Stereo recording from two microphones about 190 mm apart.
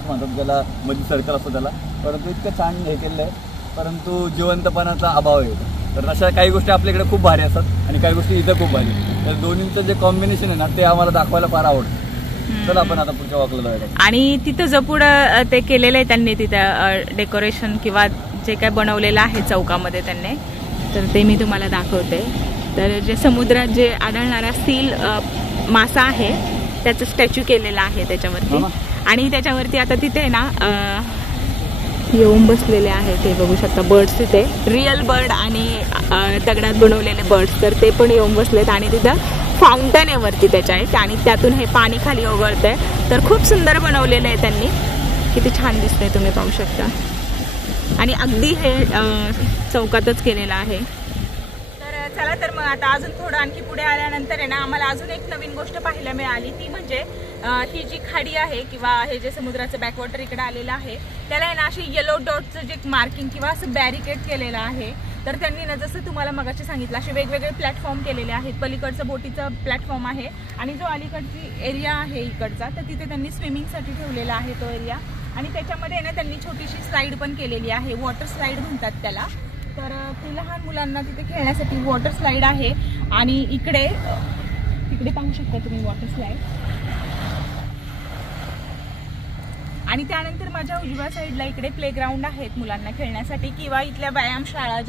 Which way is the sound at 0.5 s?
15° right (ahead or behind).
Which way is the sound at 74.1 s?
10° right (ahead or behind).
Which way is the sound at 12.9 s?
20° right (ahead or behind).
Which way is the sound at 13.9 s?
5° right (ahead or behind).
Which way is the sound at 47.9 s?
5° right (ahead or behind).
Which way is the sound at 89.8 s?
10° right (ahead or behind).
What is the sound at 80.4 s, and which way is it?
Speech, 15° right (ahead or behind).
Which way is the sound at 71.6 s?
5° right (ahead or behind).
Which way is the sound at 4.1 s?
20° right (ahead or behind).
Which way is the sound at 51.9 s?
Centre (ahead or behind).